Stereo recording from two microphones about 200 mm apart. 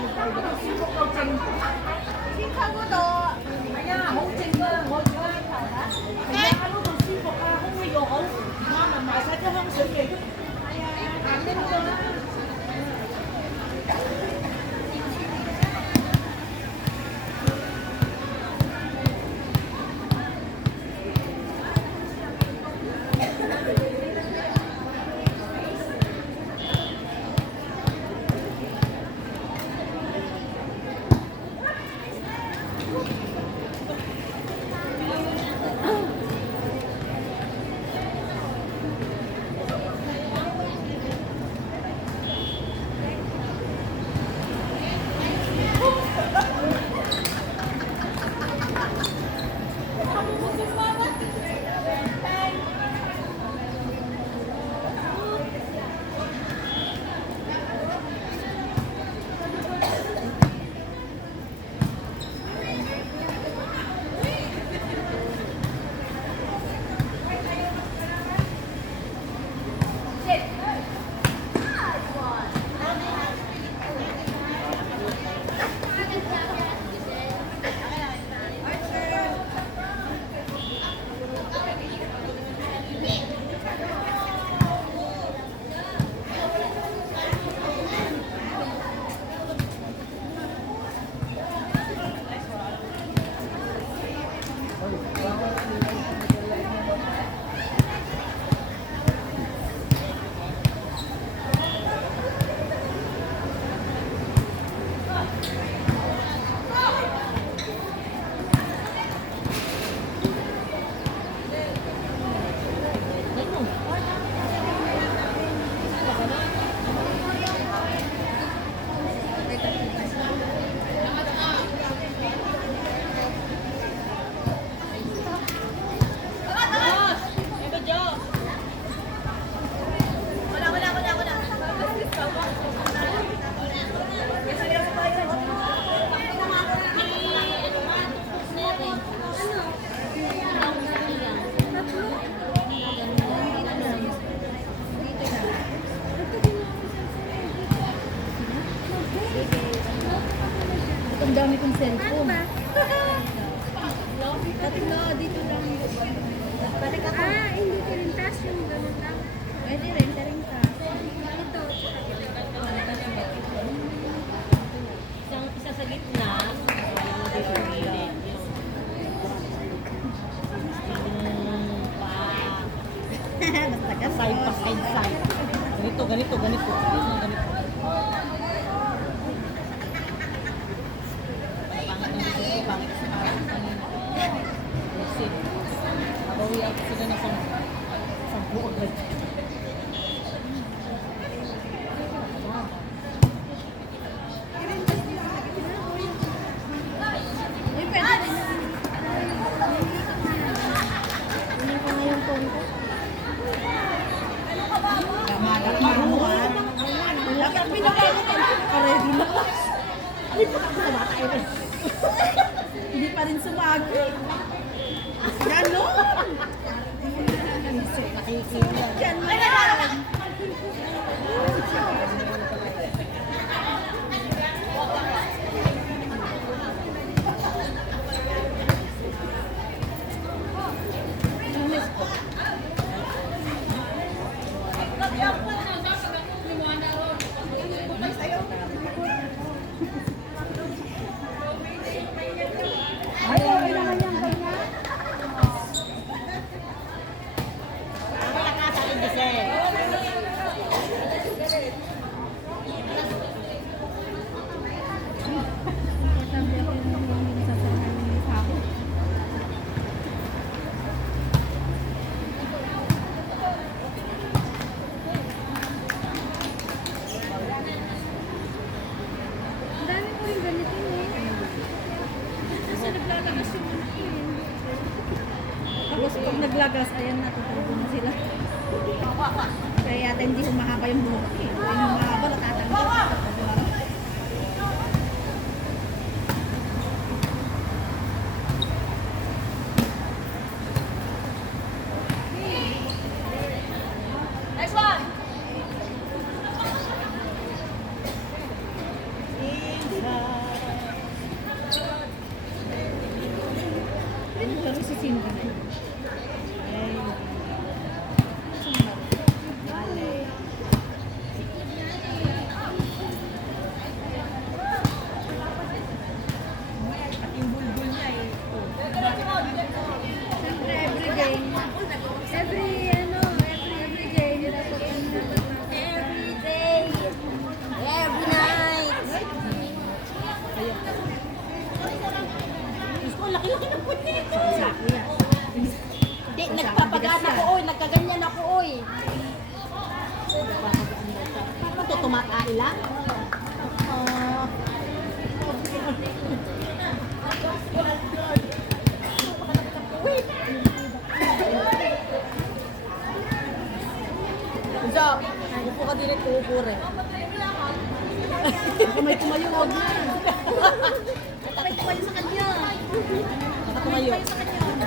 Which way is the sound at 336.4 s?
30° left (ahead or behind).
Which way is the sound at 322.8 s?
40° left (ahead or behind).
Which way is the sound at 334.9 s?
40° left (ahead or behind).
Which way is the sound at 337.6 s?
20° left (ahead or behind).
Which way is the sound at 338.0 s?
20° left (ahead or behind).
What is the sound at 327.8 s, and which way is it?
Chatter, 25° left (ahead or behind).